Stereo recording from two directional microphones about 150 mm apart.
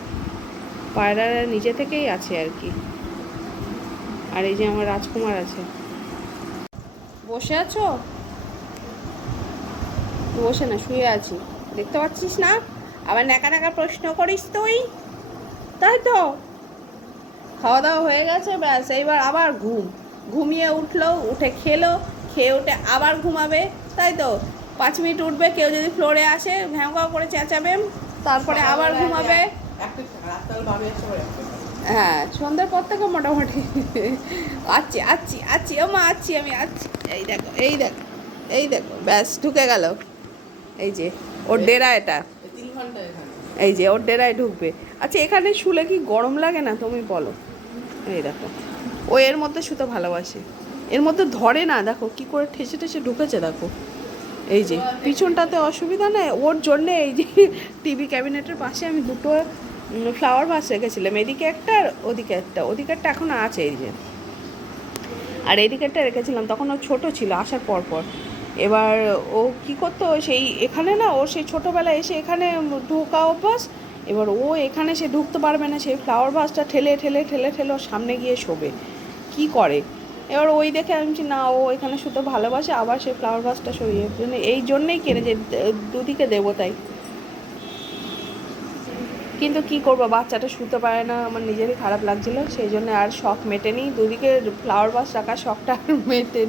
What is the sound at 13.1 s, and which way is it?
A woman's voice, 30° right (ahead or behind).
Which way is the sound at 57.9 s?
5° right (ahead or behind).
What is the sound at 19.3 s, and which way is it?
Speech, 20° right (ahead or behind).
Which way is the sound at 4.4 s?
Centre (ahead or behind).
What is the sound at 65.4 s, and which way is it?
A woman's voice, 10° left (ahead or behind).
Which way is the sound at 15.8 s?
30° right (ahead or behind).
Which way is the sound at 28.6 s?
15° right (ahead or behind).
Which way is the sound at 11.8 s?
20° right (ahead or behind).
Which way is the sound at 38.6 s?
30° right (ahead or behind).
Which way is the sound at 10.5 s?
30° right (ahead or behind).